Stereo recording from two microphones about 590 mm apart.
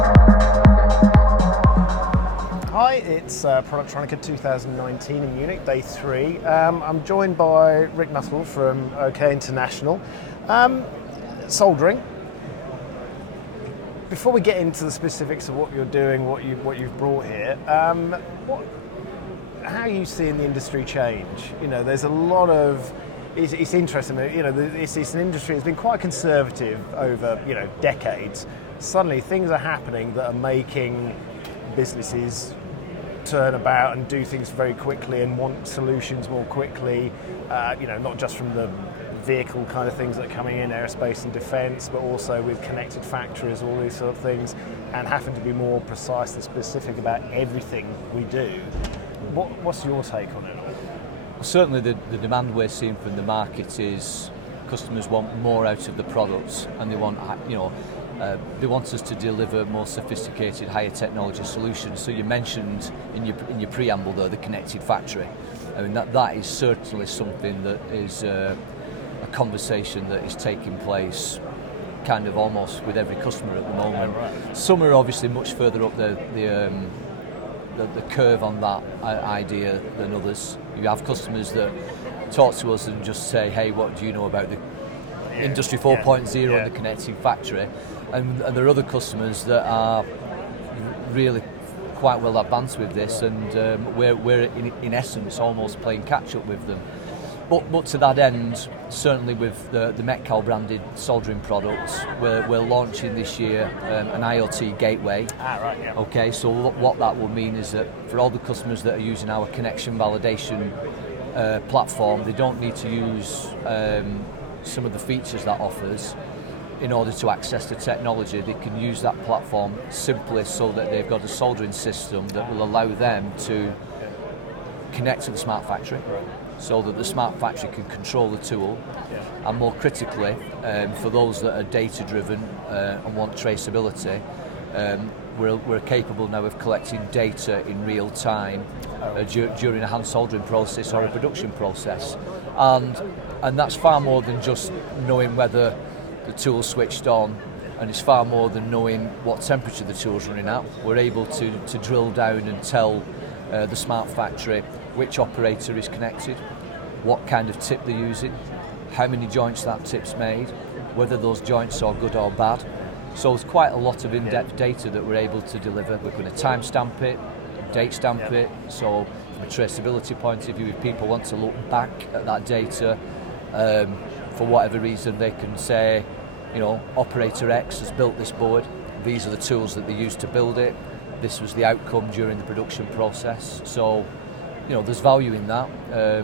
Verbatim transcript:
Hi, it's uh, Productronica two thousand nineteen in Munich, day three. Um, I'm joined by Rick Nuttall from OK International. Um, soldering. Before we get into the specifics of what you're doing, what you what you've brought here, um, what, how are you seeing the industry change? You know, there's a lot of. It's, it's interesting. You know, it's, it's an industry that's been quite conservative over you know decades. Suddenly, things are happening that are making businesses turn about and do things very quickly and want solutions more quickly. Uh, you know, not just from the vehicle kind of things that are coming in, aerospace and defence, but also with connected factories, all these sort of things, and having to be more precise and specific about everything we do. What, what's your take on it all? Well, certainly the, the demand we're seeing from the market is customers want more out of the products, and they want, you know, uh, they want us to deliver more sophisticated, higher technology solutions. So you mentioned in your in your preamble there the connected factory. I mean that that is certainly something that is uh, a conversation that is taking place kind of almost with every customer at the moment. Yeah, right. Some are obviously much further up the the, um, the the curve on that idea than others. You have customers that talk to us and just say, hey, what do you know about the yeah. Industry four point oh yeah. and the connected factory? And, and there are other customers that are really quite well advanced with this, and um, we're, we're in, in essence almost playing catch up with them. But, but to that end, certainly with the, the Metcal branded soldering products, we're, we're launching this year um, an I O T gateway. Ah, right, yeah. Okay, so what that will mean is that for all the customers that are using our connection validation uh, platform, they don't need to use um, some of the features that offers in order to access the technology. They can use that platform simply so that they've got a soldering system that will allow them to connect to the smart factory, so that the smart factory can control the tool, yeah. and more critically, um, for those that are data driven uh, and want traceability, um, we're, we're capable now of collecting data in real time uh, du- during a hand soldering process or a production process, and and that's far more than just knowing whether the tool's switched on, and it's far more than knowing what temperature the tool's running at. We're able to, to drill down and tell uh, the smart factory which operator is connected, what kind of tip they're using, how many joints that tip's made, whether those joints are good or bad. So it's quite a lot of in-depth data that we're able to deliver. We're going to timestamp it, date stamp yep. it, so from a traceability point of view, if people want to look back at that data, um, for whatever reason, they can say, you know, operator X has built this board, these are the tools that they used to build it, this was the outcome during the production process. So, you know, there's value in that. Um,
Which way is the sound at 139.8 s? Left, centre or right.
Right.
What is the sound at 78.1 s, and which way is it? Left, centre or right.
Speech, right.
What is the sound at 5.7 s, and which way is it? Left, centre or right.
Speech, left.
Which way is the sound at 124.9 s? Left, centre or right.
Right.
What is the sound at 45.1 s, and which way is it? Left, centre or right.
Speech, left.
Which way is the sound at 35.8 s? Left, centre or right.
Left.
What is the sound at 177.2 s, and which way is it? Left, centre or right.
Speech, right.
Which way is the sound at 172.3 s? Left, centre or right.
Right.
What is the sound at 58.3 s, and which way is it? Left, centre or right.
Speech, right.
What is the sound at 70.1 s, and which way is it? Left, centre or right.
Speech, right.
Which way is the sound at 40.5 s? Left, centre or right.
Left.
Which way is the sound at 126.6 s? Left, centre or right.
Right.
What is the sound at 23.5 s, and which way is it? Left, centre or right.
Speech, left.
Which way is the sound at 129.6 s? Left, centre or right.
Right.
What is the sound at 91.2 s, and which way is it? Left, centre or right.
Speech, right.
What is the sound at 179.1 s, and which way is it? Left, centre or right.
Speech, right.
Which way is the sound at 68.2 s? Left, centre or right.
Right.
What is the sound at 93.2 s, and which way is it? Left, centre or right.
Speech, right.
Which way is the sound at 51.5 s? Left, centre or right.
Right.